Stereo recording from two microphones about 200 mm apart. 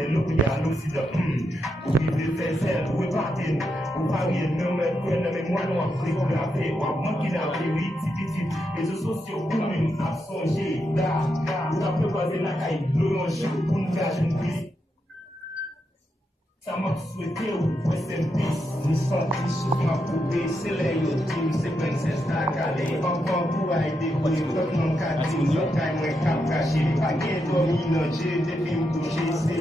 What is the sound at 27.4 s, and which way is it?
Music, 15° left (ahead or behind).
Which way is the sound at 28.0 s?
Centre (ahead or behind).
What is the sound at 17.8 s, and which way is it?
Music, 15° left (ahead or behind).